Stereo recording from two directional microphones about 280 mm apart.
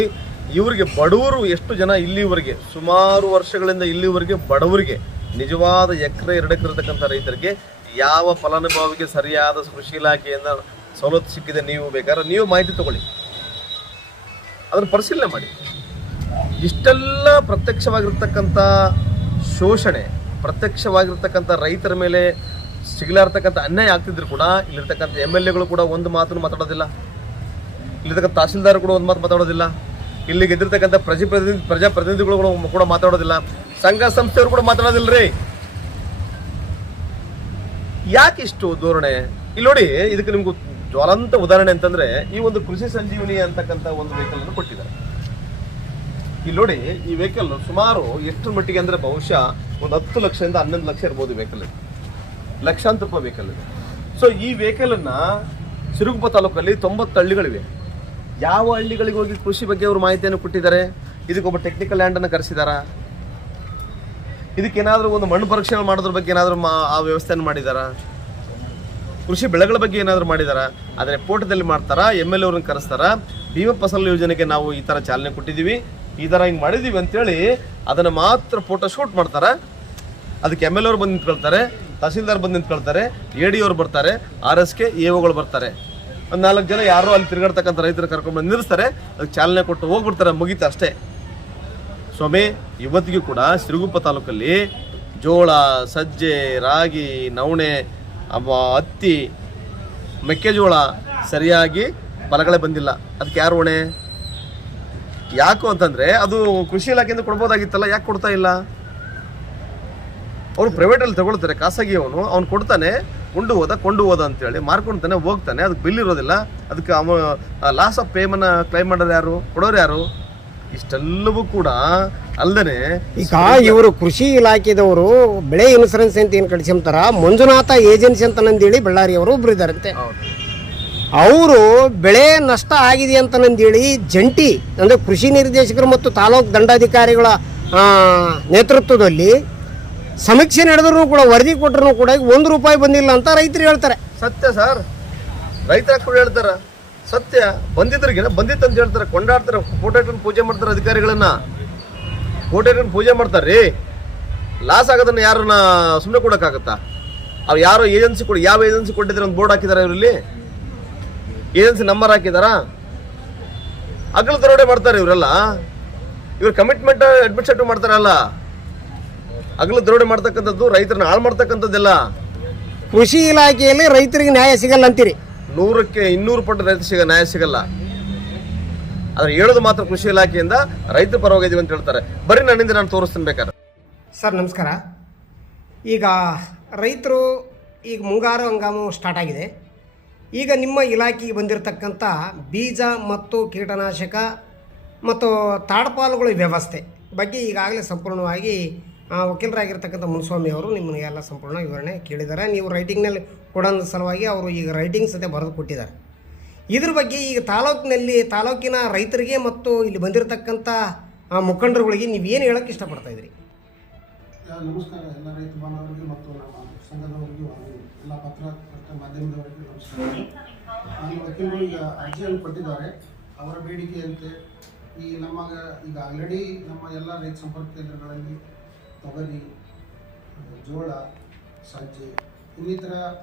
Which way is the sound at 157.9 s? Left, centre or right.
Centre.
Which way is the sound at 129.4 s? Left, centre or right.
Centre.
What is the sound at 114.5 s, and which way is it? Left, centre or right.
Speech, centre.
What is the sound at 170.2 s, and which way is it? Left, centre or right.
Speech, centre.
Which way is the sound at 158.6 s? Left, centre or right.
Centre.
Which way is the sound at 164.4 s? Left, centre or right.
Centre.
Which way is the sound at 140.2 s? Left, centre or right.
Centre.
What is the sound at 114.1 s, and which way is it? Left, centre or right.
Speech, centre.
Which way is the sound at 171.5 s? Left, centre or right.
Centre.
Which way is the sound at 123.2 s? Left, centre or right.
Centre.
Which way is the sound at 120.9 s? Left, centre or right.
Centre.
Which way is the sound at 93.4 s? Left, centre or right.
Centre.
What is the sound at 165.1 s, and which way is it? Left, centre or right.
Speech, centre.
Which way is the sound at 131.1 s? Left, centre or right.
Centre.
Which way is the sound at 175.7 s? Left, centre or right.
Centre.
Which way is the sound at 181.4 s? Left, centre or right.
Centre.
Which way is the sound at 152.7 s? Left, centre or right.
Centre.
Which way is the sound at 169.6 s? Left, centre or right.
Centre.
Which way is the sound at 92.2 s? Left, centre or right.
Centre.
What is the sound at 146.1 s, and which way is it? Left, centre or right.
A man's voice, centre.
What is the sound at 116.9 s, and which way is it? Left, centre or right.
Speech, centre.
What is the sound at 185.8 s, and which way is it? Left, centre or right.
Speech, centre.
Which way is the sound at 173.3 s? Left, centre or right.
Centre.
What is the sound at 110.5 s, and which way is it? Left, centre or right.
Speech, centre.